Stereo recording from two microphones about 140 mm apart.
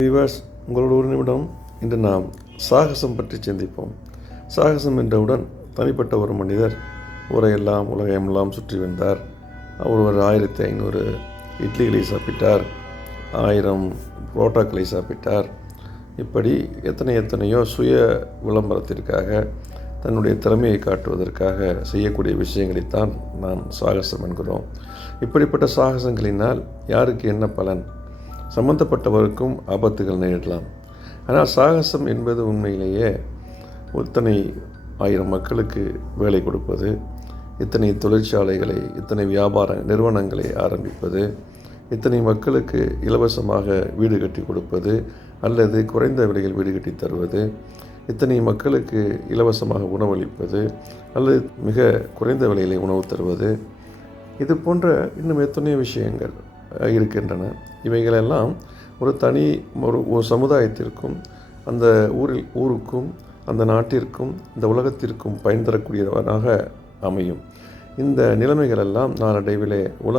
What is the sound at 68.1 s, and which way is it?
Speech, 15° right (ahead or behind).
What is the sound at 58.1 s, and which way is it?
Speech, 10° right (ahead or behind).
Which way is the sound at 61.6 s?
10° right (ahead or behind).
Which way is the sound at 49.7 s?
15° right (ahead or behind).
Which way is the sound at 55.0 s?
15° right (ahead or behind).